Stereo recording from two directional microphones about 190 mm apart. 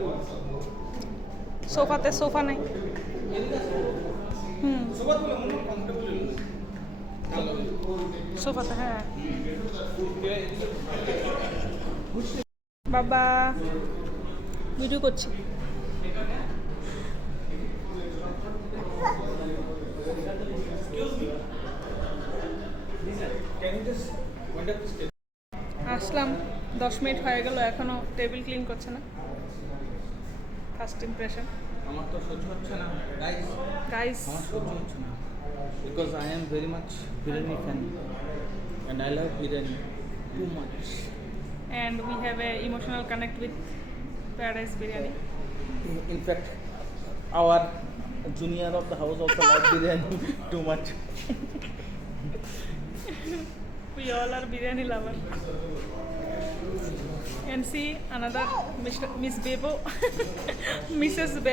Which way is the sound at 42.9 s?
5° left (ahead or behind).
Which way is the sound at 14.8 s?
20° right (ahead or behind).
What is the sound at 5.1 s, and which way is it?
A man's voice, 65° right (ahead or behind).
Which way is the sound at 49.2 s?
25° right (ahead or behind).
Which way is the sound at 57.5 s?
5° left (ahead or behind).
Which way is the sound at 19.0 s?
10° right (ahead or behind).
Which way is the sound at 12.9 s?
15° right (ahead or behind).